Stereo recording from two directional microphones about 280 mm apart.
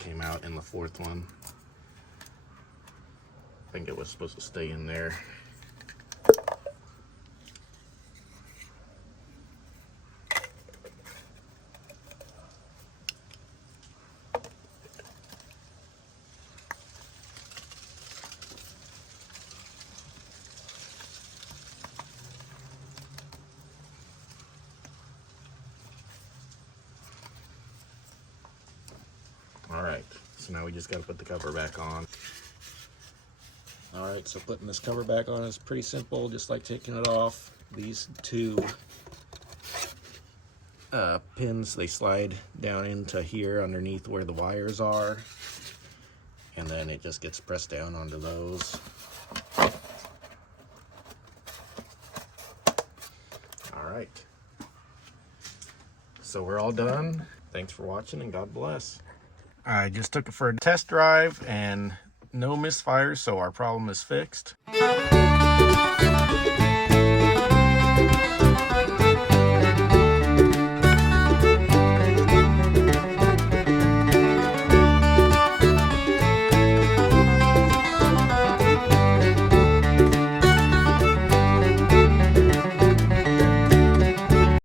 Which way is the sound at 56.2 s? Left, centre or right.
Centre.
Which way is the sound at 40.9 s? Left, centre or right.
Right.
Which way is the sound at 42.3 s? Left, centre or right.
Right.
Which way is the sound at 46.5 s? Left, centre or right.
Centre.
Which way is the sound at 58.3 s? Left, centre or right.
Centre.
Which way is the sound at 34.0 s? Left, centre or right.
Centre.